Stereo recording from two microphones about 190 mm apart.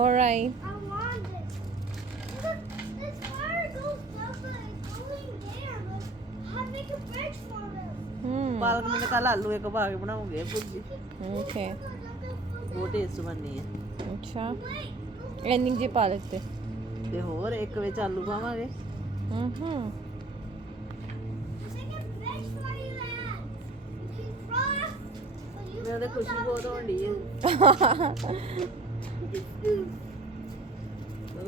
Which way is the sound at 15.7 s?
30° right (ahead or behind).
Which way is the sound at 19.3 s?
25° right (ahead or behind).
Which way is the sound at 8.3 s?
35° right (ahead or behind).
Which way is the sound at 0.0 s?
35° right (ahead or behind).